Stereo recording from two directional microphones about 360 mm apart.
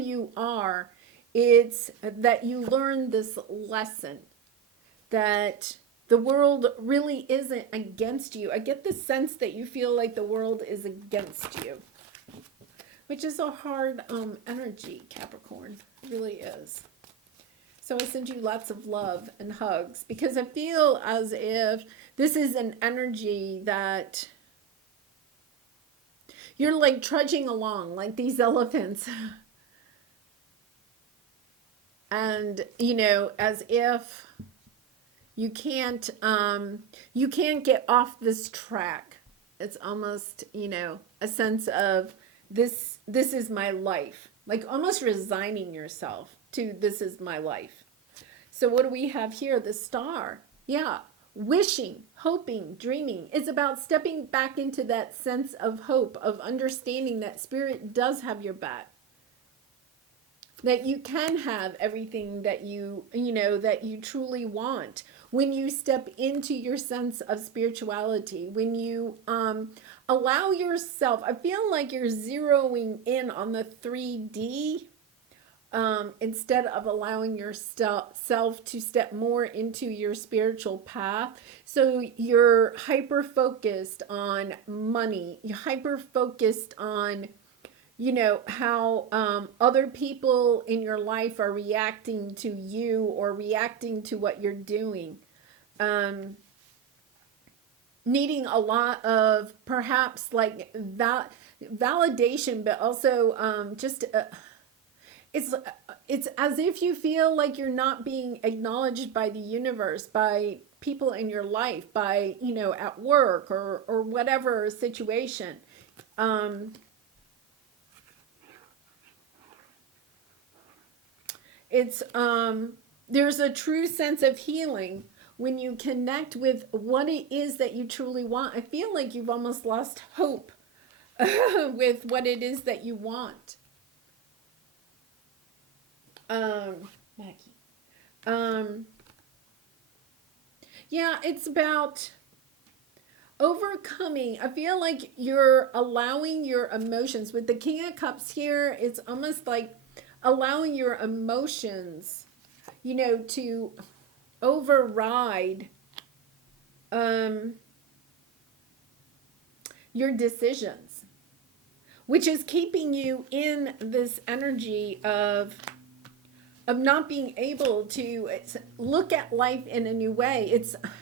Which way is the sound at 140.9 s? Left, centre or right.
Centre.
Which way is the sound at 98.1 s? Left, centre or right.
Centre.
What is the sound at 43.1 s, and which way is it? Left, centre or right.
A woman's voice, centre.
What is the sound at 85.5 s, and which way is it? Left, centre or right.
Speech, centre.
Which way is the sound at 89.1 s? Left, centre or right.
Centre.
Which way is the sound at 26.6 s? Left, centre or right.
Centre.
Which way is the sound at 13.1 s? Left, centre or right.
Centre.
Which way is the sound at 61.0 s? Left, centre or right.
Centre.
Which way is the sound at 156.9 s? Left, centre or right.
Centre.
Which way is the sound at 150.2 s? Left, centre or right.
Centre.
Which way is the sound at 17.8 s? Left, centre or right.
Centre.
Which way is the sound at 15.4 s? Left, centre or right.
Centre.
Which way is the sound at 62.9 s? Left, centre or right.
Centre.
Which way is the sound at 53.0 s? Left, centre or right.
Right.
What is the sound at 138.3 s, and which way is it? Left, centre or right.
Speech, centre.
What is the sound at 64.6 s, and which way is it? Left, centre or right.
Speech, centre.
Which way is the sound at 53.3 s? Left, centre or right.
Centre.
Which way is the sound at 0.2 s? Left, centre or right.
Centre.